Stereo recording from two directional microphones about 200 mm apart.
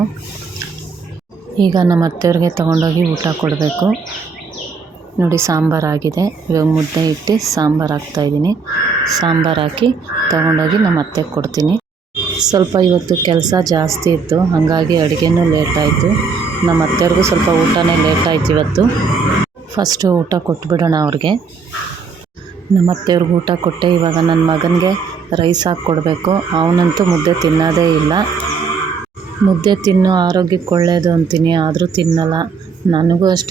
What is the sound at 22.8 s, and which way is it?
Speech, 20° right (ahead or behind).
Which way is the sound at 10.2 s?
15° right (ahead or behind).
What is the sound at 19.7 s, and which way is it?
Speech, 20° right (ahead or behind).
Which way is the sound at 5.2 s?
15° right (ahead or behind).